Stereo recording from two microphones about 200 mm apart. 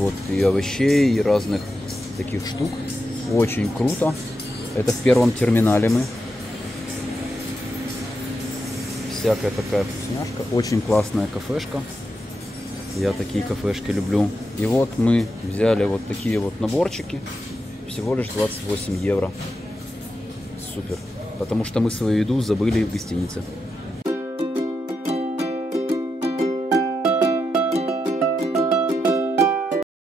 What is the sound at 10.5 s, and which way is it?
Speech, 15° left (ahead or behind).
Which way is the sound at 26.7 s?
10° right (ahead or behind).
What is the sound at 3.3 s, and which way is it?
Speech, 15° left (ahead or behind).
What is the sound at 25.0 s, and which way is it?
Music, 30° right (ahead or behind).